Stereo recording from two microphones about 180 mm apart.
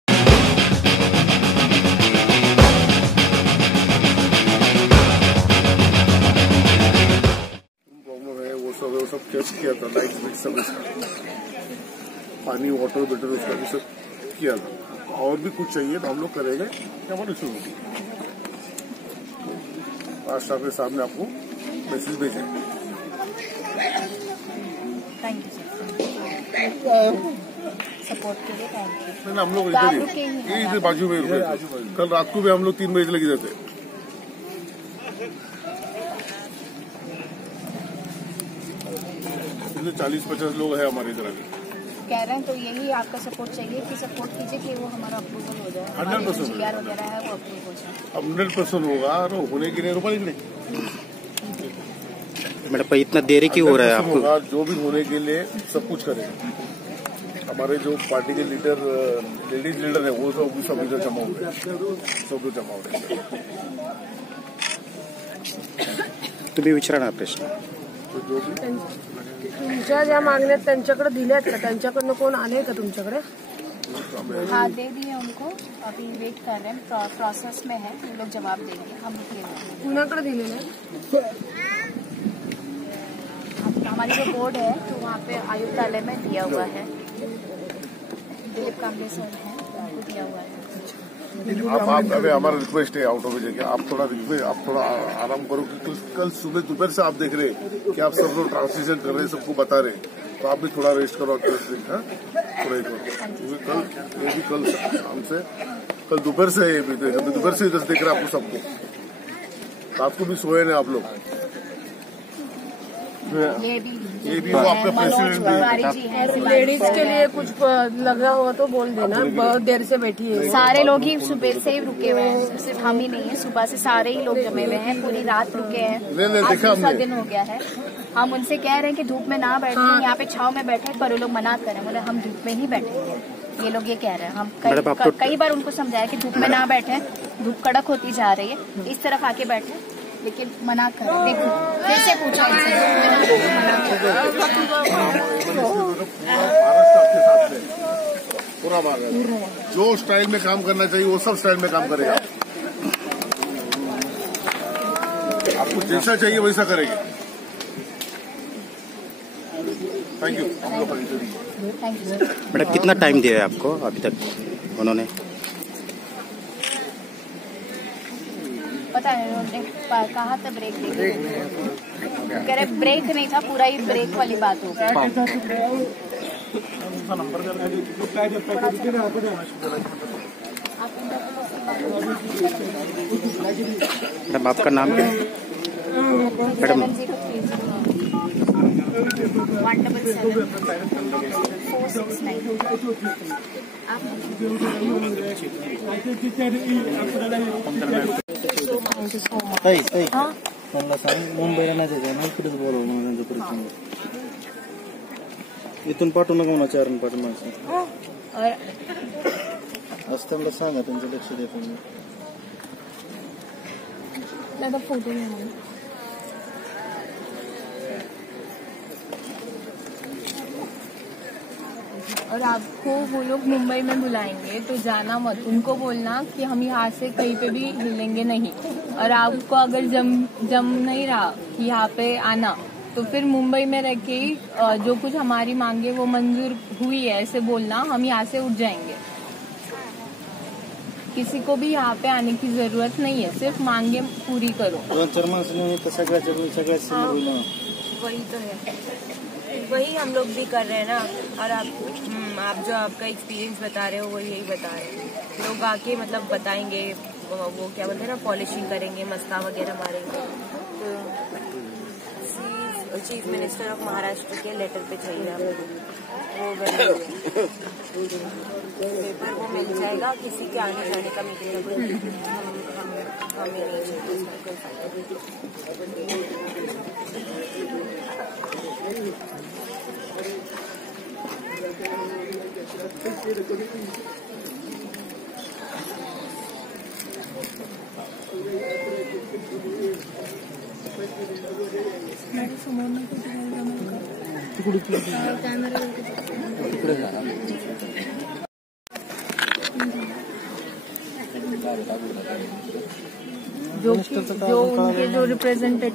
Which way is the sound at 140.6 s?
25° left (ahead or behind).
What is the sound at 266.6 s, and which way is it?
Speech, 35° right (ahead or behind).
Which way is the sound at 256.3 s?
15° right (ahead or behind).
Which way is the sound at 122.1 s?
40° right (ahead or behind).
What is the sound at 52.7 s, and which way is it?
Speech, centre (ahead or behind).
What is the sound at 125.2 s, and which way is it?
Speech, 5° left (ahead or behind).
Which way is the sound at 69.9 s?
Centre (ahead or behind).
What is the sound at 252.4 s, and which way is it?
Speech, 15° right (ahead or behind).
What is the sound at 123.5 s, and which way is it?
Speech, 10° left (ahead or behind).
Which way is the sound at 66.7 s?
Centre (ahead or behind).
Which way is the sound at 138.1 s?
10° left (ahead or behind).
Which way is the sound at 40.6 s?
Centre (ahead or behind).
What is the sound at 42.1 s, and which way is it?
A woman's voice, 20° left (ahead or behind).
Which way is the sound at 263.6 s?
15° right (ahead or behind).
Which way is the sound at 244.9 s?
45° left (ahead or behind).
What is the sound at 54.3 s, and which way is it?
Speech, 10° right (ahead or behind).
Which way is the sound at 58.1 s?
15° right (ahead or behind).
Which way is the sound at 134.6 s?
Centre (ahead or behind).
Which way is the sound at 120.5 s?
10° left (ahead or behind).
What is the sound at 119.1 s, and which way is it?
Speech, 15° right (ahead or behind).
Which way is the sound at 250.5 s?
10° right (ahead or behind).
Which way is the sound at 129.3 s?
10° left (ahead or behind).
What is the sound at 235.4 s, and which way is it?
A woman's voice, 15° left (ahead or behind).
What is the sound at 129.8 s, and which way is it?
Speech, 15° right (ahead or behind).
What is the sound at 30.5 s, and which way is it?
A man's voice, 10° right (ahead or behind).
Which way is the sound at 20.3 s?
15° right (ahead or behind).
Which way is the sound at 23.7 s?
55° left (ahead or behind).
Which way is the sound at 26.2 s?
65° left (ahead or behind).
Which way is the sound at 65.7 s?
70° left (ahead or behind).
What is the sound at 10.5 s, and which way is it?
Speech, 60° left (ahead or behind).